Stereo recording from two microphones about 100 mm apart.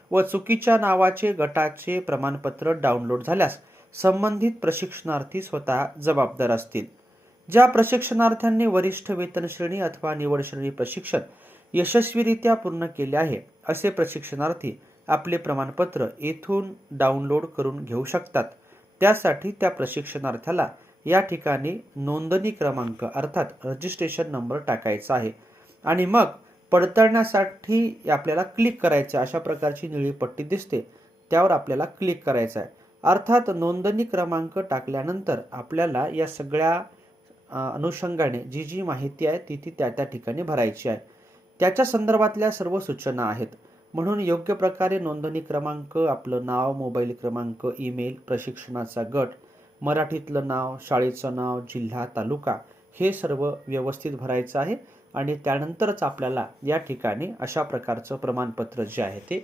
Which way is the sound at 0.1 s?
20° right (ahead or behind).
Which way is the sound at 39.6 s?
25° right (ahead or behind).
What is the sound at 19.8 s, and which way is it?
Speech, 20° right (ahead or behind).